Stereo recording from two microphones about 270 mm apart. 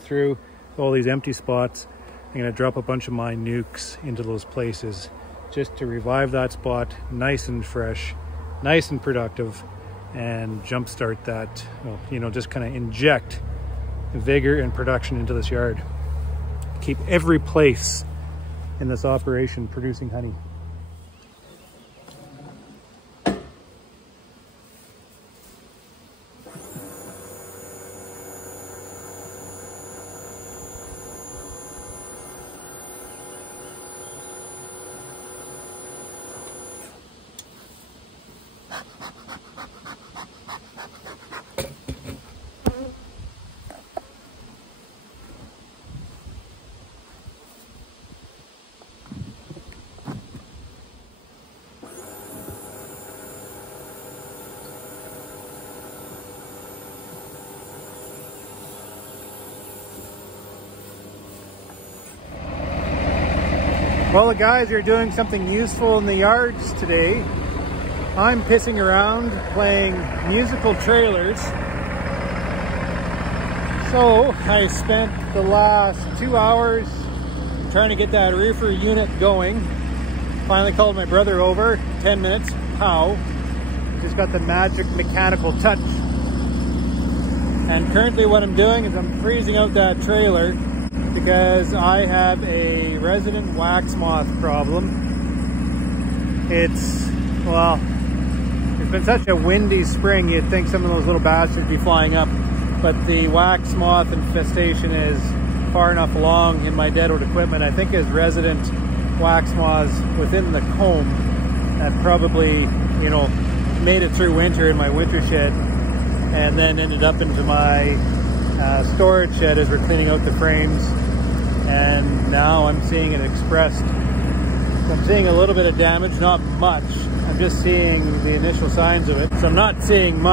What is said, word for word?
through all these empty spots. I'm going to drop a bunch of my nukes into those places just to revive that spot nice and fresh, nice and productive, and jumpstart that, well, you know, just kind of inject vigor and production into this yard. Keep every place in this operation producing honey. While the guys are doing something useful in the yards today, I'm pissing around playing musical trailers. So I spent the last two hours trying to get that reefer unit going. Finally called my brother over, ten minutes, pow. Just got the magic mechanical touch. And currently what I'm doing is I'm freezing out that trailer because I have a resident wax moth problem. It's, well, it's been such a windy spring, you'd think some of those little bastards would be flying up, but the wax moth infestation is far enough along in my deadwood equipment. I think there's resident wax moths within the comb that probably, you know, made it through winter in my winter shed and then ended up into my uh, storage shed as we're cleaning out the frames. And now I'm seeing it expressed. I'm seeing a little bit of damage, not much. I'm just seeing the initial signs of it. So I'm not seeing much.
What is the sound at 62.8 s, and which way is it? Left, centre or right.
Vehicle, left.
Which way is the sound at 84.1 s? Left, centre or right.
Centre.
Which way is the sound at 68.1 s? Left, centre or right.
Centre.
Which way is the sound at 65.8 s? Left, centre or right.
Centre.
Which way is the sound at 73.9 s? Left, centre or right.
Centre.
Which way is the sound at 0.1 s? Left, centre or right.
Centre.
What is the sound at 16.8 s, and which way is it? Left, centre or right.
Speech, centre.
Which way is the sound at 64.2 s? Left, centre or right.
Centre.